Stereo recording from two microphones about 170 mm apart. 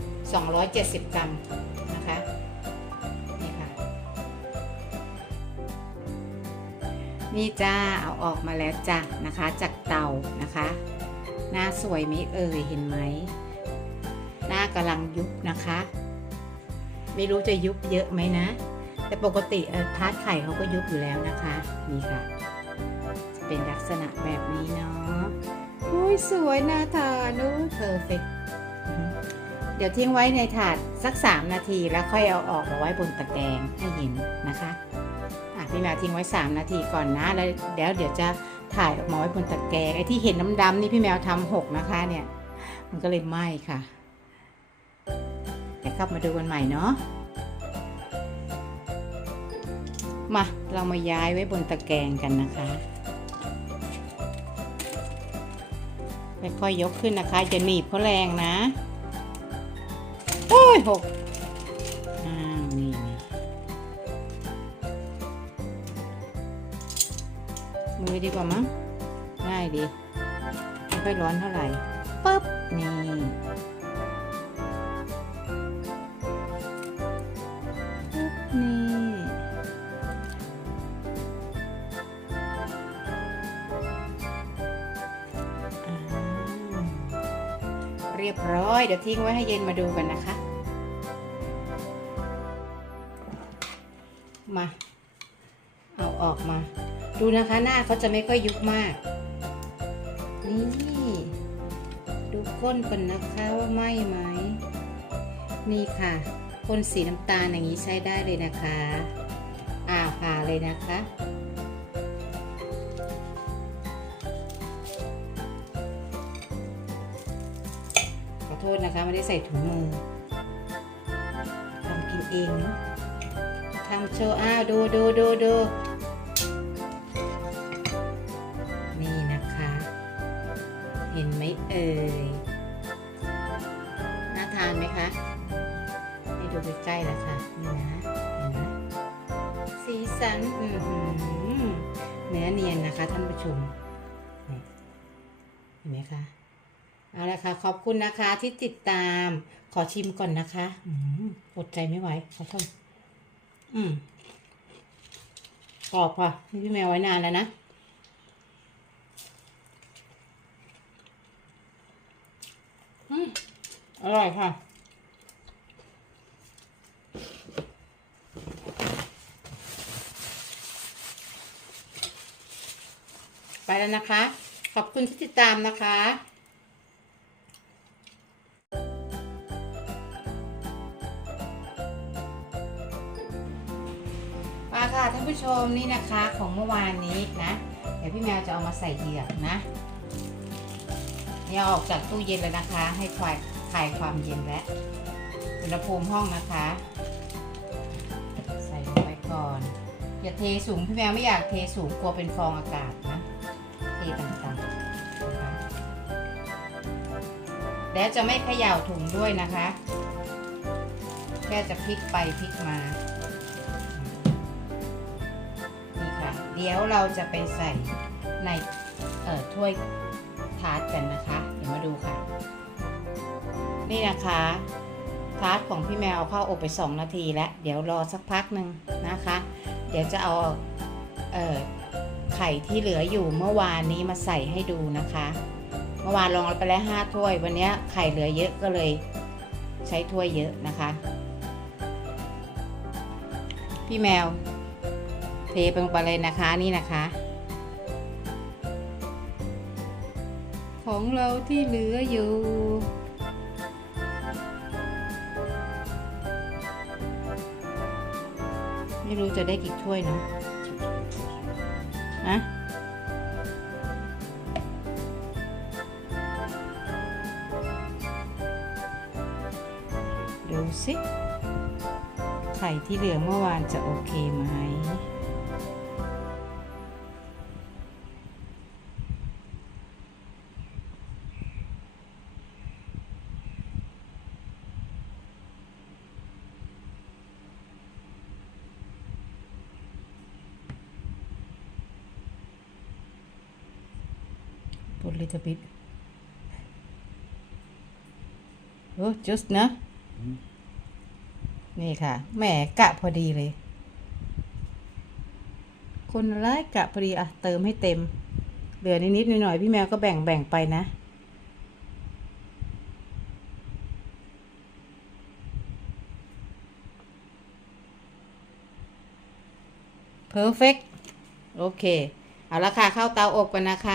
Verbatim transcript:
สองร้อยเจ็ดสิบกรัมนะคะนี่ค่ะนี่จ้าเอาออกมาแล้วจ้ะนะคะจากเตานะคะหน้าสวยไหมเอ่ยเห็นไหมหน้ากำลังยุบนะคะไม่รู้จะยุบเยอะไหมนะแต่ปกติทาร์ตไข่เขาก็ยุบอยู่แล้วนะคะนี่ค่ะจะเป็นลักษณะแบบนี้เนาะอุ้ยสวยน่าทานนู้เพอร์เฟกต์เดี๋ยวทิ้งไว้ในถาดสักสามนาทีแล้วค่อยเอาออกมาไว้บนตะแกรงให้เห็นนะคะอ่ะพี่แมวทิ้งไว้สามนาทีก่อนนะแล้วเดี๋ยวเดี๋ยวจะถ่ายออกมาไว้บนตะแกรงไอ้ที่เห็นดำๆนี่พี่แมวทำหกนะคะเนี่ยมันก็เลยไหม้ค่ะเดี๋ยวกลับมาดูกันใหม่เนาะมาเรามาย้ายไว้บนตะแกรงกันนะคะค่อยๆยกขึ้นนะคะจะหนีบเพราะแรงนะโอ้ยหกอ้าวนี่มือดีกว่ามั้งง่ายดีไม่ค่อยร้อนเท่าไหร่ปึ๊บนี่ปึ๊บนี่เรียบร้อยเดี๋ยวทิ้งไว้ให้เย็นมาดูกันนะคะมาเอาออกมาดูนะคะหน้าเขาจะไม่ค่อยยุบมากนี่ดูก้นก่อนนะคะว่าไหม้ไหมนี่ค่ะก้นสีน้ำตาลอย่างนี้ใช้ได้เลยนะคะอ่าผ่าเลยนะคะโทษนะคะไม่ได้ใส่ถุงมือทำกินเองนะทำโชว์อ้าวดูดูดูดูนี่นะคะเห็นไหมเอ่ยน่าทานไหมคะให้ดูใกล้ๆแล้วค่ะนี่นะเห็นไหมสีสันเนื้อเนียนนะคะท่านผู้ชมเห็นไหมคะเอาละค่ะขอบคุณนะคะที่ติดตามขอชิมก่อนนะคะอดใจไม่ไหวขอโทษอืมกรอบค่ะนี่พี่แมวไว้นานแล้วนะอืมอร่อยค่ะไปแล้วนะคะขอบคุณที่ติดตามนะคะ มาค่ะท่านผู้ชมนี่นะคะของเมื่อวานนี้นะเดี๋ยวพี่แมวจะเอามาใส่เหยือกนะนี่ออกจากตู้เย็นแล้วนะคะให้คลายคลายความเย็นและอุณหภูมิห้องนะคะใส่ลงไปก่อนอย่าเทสูงพี่แมวไม่อยากเทสูงกลัวเป็นฟองอากาศนะเทต่างๆนะคะแล้วจะไม่เขย่าถุงด้วยนะคะแค่จะพลิกไปพลิกมานี่ค่ะเดี๋ยวเราจะไปใส่ในเอ่อถ้วยทาร์ตกันนะคะเดี๋ยวมาดูค่ะนี่นะคะทาร์ตของพี่แมวเอาเข้าอบไปสองนาทีแล้วเดี๋ยวรอสักพักหนึ่งนะคะเดี๋ยวจะเอาเอ่อไข่ที่เหลืออยู่เมื่อวานนี้มาใส่ให้ดูนะคะเมื่อวานลองไปแล้วห้าถ้วยวันนี้ไข่เหลือเยอะก็เลยใช้ถ้วยเยอะนะคะพี่แมวเทลงไปเลยนะคะนี่นะคะของเราที่เหลืออยู่ไม่รู้จะได้กี่ถ้วยเนาะนะดูสิไข่ที่เหลือเมื่อวานจะโอเคไหมPut a little bit. Oh, just นะนี่ค่ะแหมกะพอดีเลยคนร้ายกะพอดีอ่ะเติมให้เต็มเหลือนิดๆหน่อยๆพี่แมวก็แบ่งแบ่งไปนะเพอร์เฟกต์โอเคเอาละค่ะเข้าเตาอบกันนะคะ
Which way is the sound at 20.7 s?
Centre (ahead or behind).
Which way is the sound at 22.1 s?
Centre (ahead or behind).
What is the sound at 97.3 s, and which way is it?
A woman's voice, 60° left (ahead or behind).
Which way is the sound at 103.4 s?
55° left (ahead or behind).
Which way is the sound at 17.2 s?
10° right (ahead or behind).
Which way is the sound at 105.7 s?
65° left (ahead or behind).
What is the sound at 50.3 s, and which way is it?
A woman's voice, 5° right (ahead or behind).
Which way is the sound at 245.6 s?
5° right (ahead or behind).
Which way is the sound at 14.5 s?
Centre (ahead or behind).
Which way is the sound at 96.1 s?
55° left (ahead or behind).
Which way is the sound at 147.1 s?
55° left (ahead or behind).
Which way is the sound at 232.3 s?
5° right (ahead or behind).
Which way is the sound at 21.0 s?
10° right (ahead or behind).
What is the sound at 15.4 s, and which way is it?
Speech, 5° right (ahead or behind).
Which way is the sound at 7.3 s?
Centre (ahead or behind).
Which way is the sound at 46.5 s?
5° right (ahead or behind).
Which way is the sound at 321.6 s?
5° right (ahead or behind).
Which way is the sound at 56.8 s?
Centre (ahead or behind).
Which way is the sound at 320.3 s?
10° left (ahead or behind).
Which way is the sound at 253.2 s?
Centre (ahead or behind).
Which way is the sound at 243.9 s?
5° right (ahead or behind).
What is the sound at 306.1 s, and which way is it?
A woman's voice, 15° left (ahead or behind).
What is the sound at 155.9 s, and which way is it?
Speech, 45° left (ahead or behind).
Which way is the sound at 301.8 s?
10° left (ahead or behind).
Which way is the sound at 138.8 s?
Centre (ahead or behind).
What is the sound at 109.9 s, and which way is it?
Music, 60° left (ahead or behind).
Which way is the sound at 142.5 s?
60° left (ahead or behind).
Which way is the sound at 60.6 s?
Centre (ahead or behind).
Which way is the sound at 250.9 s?
Centre (ahead or behind).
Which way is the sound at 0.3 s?
60° left (ahead or behind).